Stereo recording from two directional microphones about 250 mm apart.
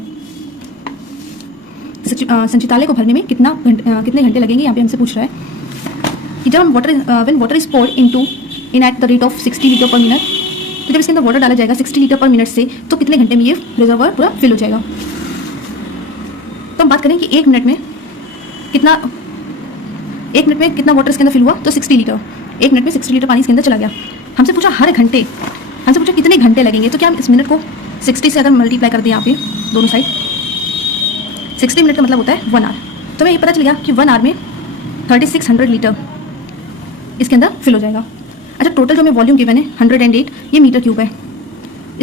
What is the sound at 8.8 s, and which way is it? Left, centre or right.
A woman's voice, left.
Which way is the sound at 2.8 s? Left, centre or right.
Left.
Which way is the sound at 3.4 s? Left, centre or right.
Left.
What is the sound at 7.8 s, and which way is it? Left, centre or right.
A woman's voice, left.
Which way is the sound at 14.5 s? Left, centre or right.
Left.